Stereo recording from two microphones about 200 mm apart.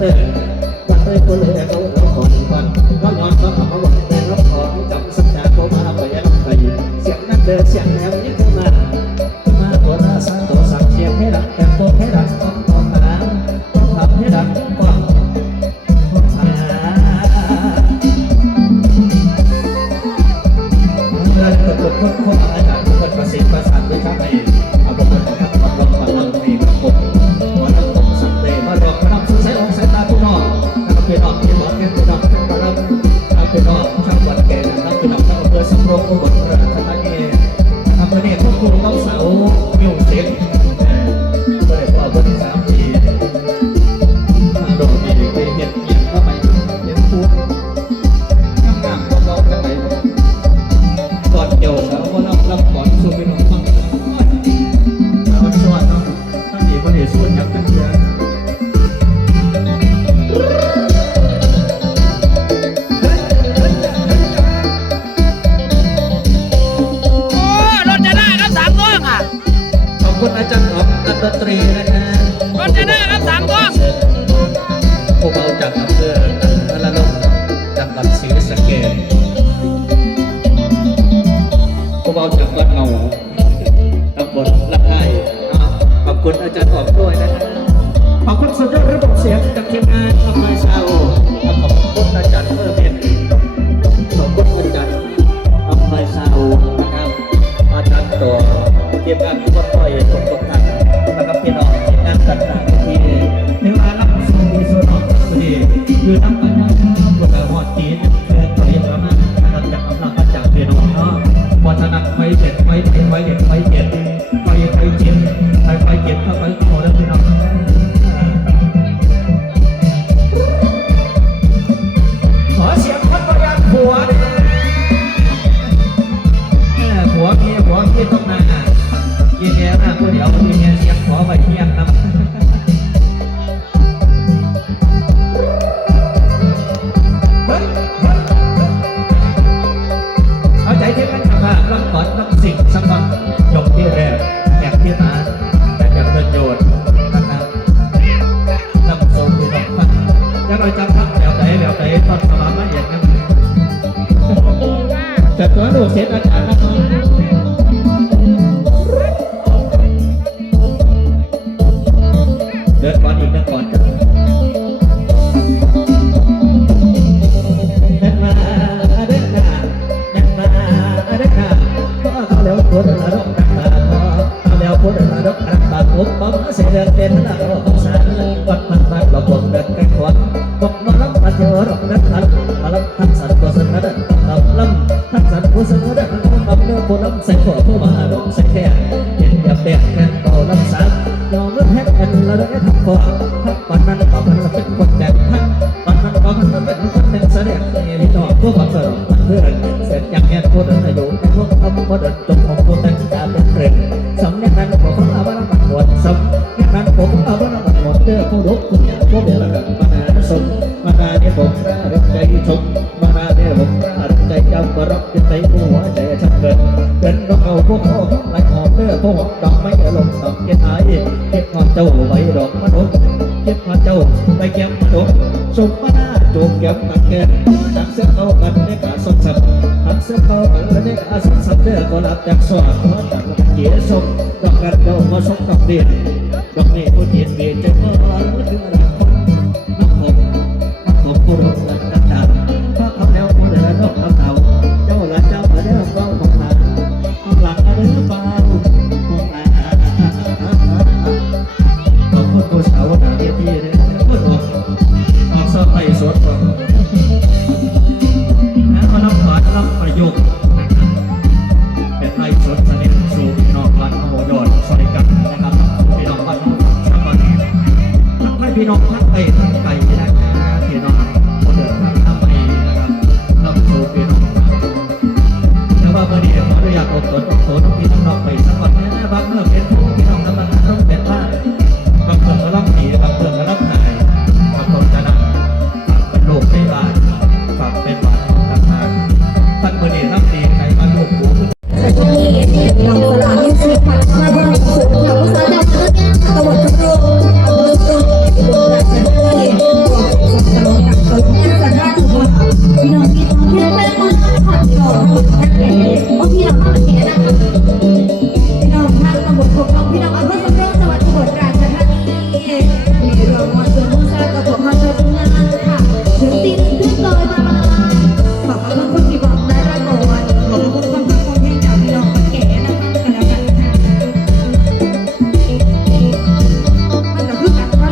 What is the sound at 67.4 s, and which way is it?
Music, 10° left (ahead or behind).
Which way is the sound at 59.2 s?
60° right (ahead or behind).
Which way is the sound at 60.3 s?
25° right (ahead or behind).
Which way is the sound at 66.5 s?
10° right (ahead or behind).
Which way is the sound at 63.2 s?
15° right (ahead or behind).